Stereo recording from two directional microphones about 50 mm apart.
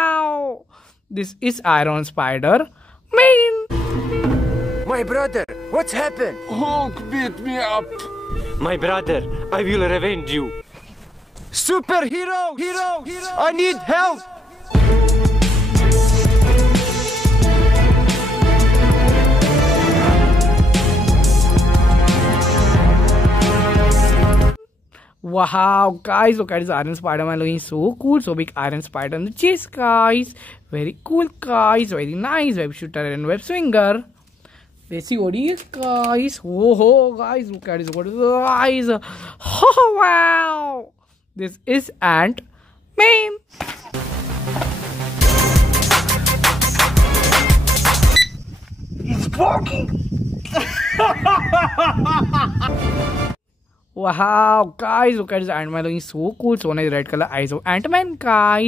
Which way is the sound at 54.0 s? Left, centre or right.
Left.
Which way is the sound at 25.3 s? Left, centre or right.
Left.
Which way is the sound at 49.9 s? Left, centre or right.
Centre.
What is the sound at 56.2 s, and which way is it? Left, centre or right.
A woman's voice, left.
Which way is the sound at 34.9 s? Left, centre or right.
Right.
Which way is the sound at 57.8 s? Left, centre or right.
Centre.